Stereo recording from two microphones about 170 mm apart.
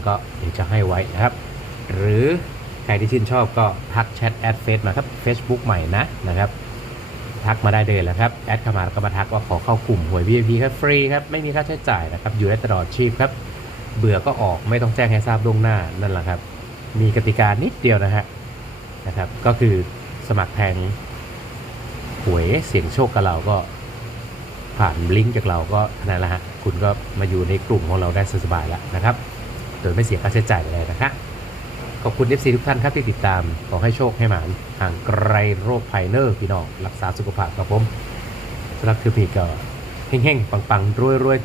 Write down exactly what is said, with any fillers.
ก็เดี๋ยวจะให้ไว้นะครับหรือใครที่ชื่นชอบก็ทักแชทแอดเฟซมาครับ Facebook ใหม่นะนะครับทักมาได้เลยแหละครับแอดเข้ามาแล้วก็มาทักว่าขอเข้ากลุ่มหวย วี ไอ พี ครับฟรีครับไม่มีค่าใช้จ่ายนะครับอยู่ได้ตลอดชีพครับเบื่อก็ออกไม่ต้องแจ้งให้ทราบล่วงหน้านั่นแหละครับมีกติกานิดเดียวนะฮะนะครับก็คือสมัครแทงหวยเสี่ยงโชคกับเราก็ผ่านลิงก์จากเราก็นั่นแหละฮะคุณก็มาอยู่ในกลุ่มของเราได้สบายๆแล้วนะครับโดยไม่เสียค่าใช้จ่ายอะไรนะครับขอบคุณ เอฟ ซี ทุกท่านครับที่ติดตามขอให้โชคให้หมานห่างไกลโรคภัยเนอร์พี่น้องรักษาสุขภาพครับผมสำหรับคลิปนี้ก็เฮ้งๆปังๆรวยๆ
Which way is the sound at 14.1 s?
10° right (ahead or behind).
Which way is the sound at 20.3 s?
15° right (ahead or behind).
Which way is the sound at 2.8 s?
10° right (ahead or behind).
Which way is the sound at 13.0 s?
20° right (ahead or behind).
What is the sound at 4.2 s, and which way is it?
A man's voice, 20° right (ahead or behind).